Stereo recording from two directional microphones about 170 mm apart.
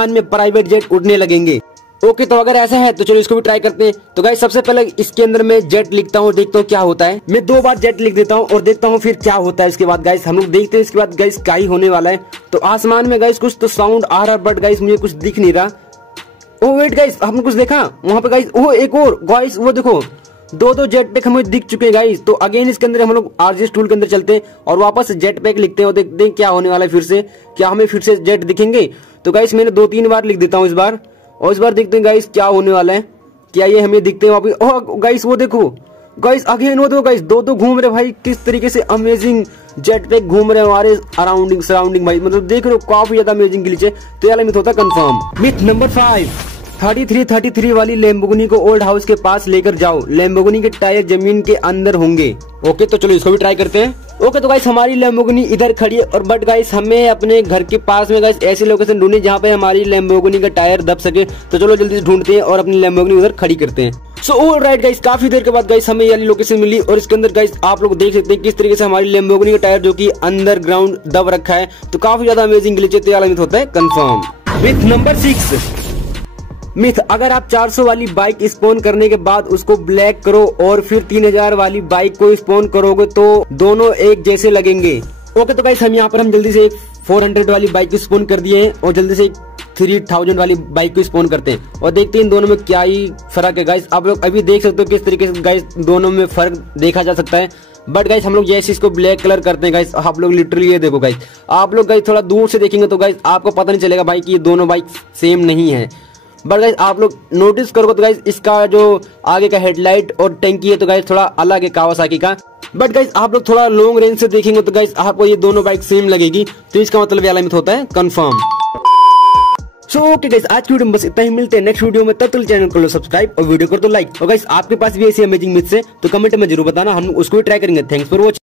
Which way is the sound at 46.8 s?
30° left (ahead or behind).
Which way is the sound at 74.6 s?
40° left (ahead or behind).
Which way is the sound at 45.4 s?
50° left (ahead or behind).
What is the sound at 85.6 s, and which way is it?
A man's voice, 40° left (ahead or behind).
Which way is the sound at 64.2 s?
35° left (ahead or behind).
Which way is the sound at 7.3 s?
45° left (ahead or behind).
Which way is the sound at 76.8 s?
35° left (ahead or behind).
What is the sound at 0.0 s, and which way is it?
Speech, 35° left (ahead or behind).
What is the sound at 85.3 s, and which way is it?
Speech, 40° left (ahead or behind).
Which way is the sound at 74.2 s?
Centre (ahead or behind).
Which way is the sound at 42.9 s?
30° left (ahead or behind).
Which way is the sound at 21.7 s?
30° left (ahead or behind).